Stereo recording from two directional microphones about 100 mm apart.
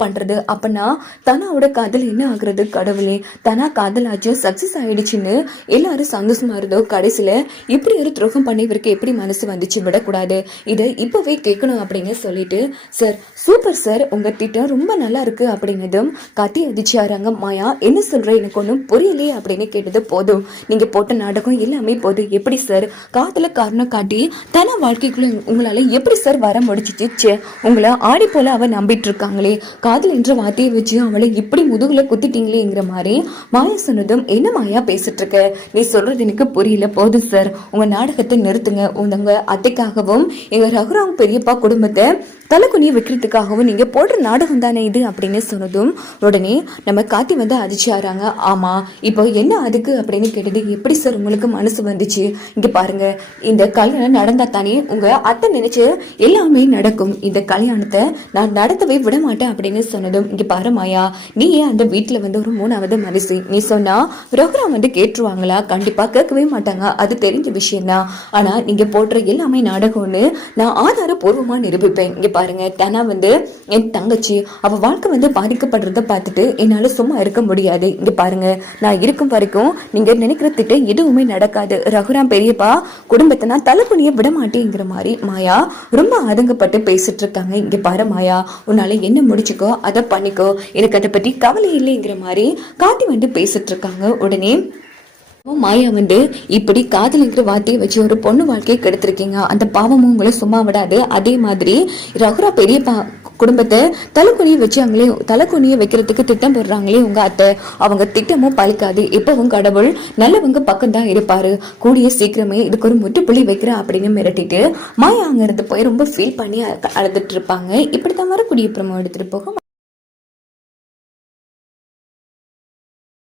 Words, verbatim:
பண்றது. அப்பனா தனாவோட காதல் என்ன ஆகுறது கடவுளே, தனா காதலாச்சும் சக்சஸ் ஆயிடுச்சுன்னு எல்லாரும் சந்தோஷமா இருந்தோம். கடைசியில இப்படி ஒரு துரோகம் பண்ண இவருக்கு எப்படி மனசு வந்துச்சு, விடக்கூடாது, இதை இப்பவே கேட்கணும் அப்படின்னு சொல்லிட்டு சார் சூப்பர் சார் உங்க திட்டம் ரொம்ப நல்லா இருக்கு அப்படின்னதும் கத்தி அதிர்ச்சியாராங்க. மாயா என்ன சொல்ற, எனக்கு ஒன்றும் புரியலையே அப்படின்னு கேட்டது. போதும், நீங்க போட்ட நாடகம் எல்லாமே போதும். எப்படி சார் காதல காரணம் காட்டி தன வாழ்க்கைக்குள்ள உங்களால எப்படி சார் வர முடிச்சிச்சு? உங்களை ஆடி போல அவ நம்பிட்டு இருக்காங்களே, காதல் என்ற வார்த்தையை வச்சு அவளை இப்படி முதுகுல குத்திட்டீங்களேங்கிற மாதிரி மாயா சொன்னதும், என்ன மாயா பேசிட்டு இருக்க, நீ சொல்றது எனக்கு புரியல. போதும் சார், உங்க நாடகத்தை நிறுத்துங்க. உங்க அத்தைக்காகவும் எங்க ரகுராம் பெரியப்பா குடும்பத்தை தலைக்குனியை வைக்கிறதுக்காகவும் நீங்க போடுற நாடகம் தானே இது அப்படின்னு சொன்னதும் உடனே நம்ம காத்தி வந்து அதிர்ச்சியாராங்க. ஆமா, இப்போ என்ன அதுக்கு அப்படின்னு கேட்டது. எப்படி சார் உங்களுக்கு மனசு வந்துச்சு? இங்க பாருங்க, இந்த கல்யாணம் நடந்தா தானே உங்க அத்தை நினைச்சு எல்லாமே நடக்கும். இந்த கல்யாணத்தை நான் நடத்தவே விட மாட்டேன் அப்படின்னு சொன்னதும், இங்க பாரு மாயா, நீ ஏன் அந்த வீட்டுல வந்து ஒரு மூணாவது மனசு நீ சொன்னா ரகுராம் வந்து கேட்டுருவாங்களா? கண்டிப்பா கேட்கவே மாட்டாங்க, அது தெரிஞ்ச விஷயம் தான். ஆனா நீங்க போடுற எல்லாமே நாடகம்னு நான் ஆதாரபூர்வமா நிரூபிப்பேன். இங்க பாருங்க, தனா வந்து என் தங்கச்சி, அவ வாழ்க்கை வந்து பாதிக்கப்படுறத பார்த்துட்டு என்னால சும்மா இருக்க முடியாது. இங்க பாருங்க, நான் இருக்கும் வரைக்கும் நீங்க நினைக்கிற திட்டம் எதுவுமே நடக்காது. ரகுராம் பெரியப்பா குடும்பத்தை நான் தலைக்குனிய விட மாட்டேங்கிற மாதிரி மாயா ரொம்ப ஆதங்கப்பட்டு பேசிட்டு இருக்காங்க. இங்க பாரு மாயா, உன்னால என்ன முடிச்சுக்கோ அதை பண்ணிக்கோ, எனக்கு அதை பத்தி கவலை இல்லைங்கிற மாதிரி காட்டி வந்து பேசிட்டு இருக்காங்க. உடனே மாயா வந்து இப்படி காதலிங்கிற வார்த்தையை வச்சு ஒரு பொண்ணு வாழ்க்கையை கெடுத்திருக்கீங்க, அந்த பாவமும் உங்களை சும்மா விடாது. அதே மாதிரி ரகுரா பெரியப்பா குடும்பத்தை தலைக்குனியை வச்சாங்களே, தலைக்குனியை வைக்கிறதுக்கு திட்டம் போடுறாங்களே உங்க அத்தை, அவங்க திட்டமும் பழிக்காது. எப்பவும் கடவுள் நல்லவங்க பக்கம் தான் இருப்பாரு. கூடிய சீக்கிரமே இதுக்கு ஒரு முற்றுப்புள்ளி வைக்கிற அப்படின்னு மிரட்டிட்டு மாயா அங்க இருந்து போய் ரொம்ப ஃபீல் பண்ணி அழுதுட்டு இருப்பாங்க. இப்படித்தான் வரக்கூடிய ப்ரோமோ எடுத்துட்டு போக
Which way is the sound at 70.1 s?
35° left (ahead or behind).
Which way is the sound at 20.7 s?
30° left (ahead or behind).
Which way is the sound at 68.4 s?
50° left (ahead or behind).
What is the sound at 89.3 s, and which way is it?
A woman's voice, 30° left (ahead or behind).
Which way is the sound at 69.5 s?
15° left (ahead or behind).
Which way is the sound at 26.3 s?
30° left (ahead or behind).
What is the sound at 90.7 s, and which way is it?
Speech, 5° left (ahead or behind).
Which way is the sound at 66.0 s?
25° left (ahead or behind).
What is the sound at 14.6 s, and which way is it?
A woman's voice, 35° left (ahead or behind).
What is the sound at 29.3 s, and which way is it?
Speech, 50° left (ahead or behind).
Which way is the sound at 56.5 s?
30° left (ahead or behind).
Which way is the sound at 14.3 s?
45° left (ahead or behind).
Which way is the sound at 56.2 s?
55° left (ahead or behind).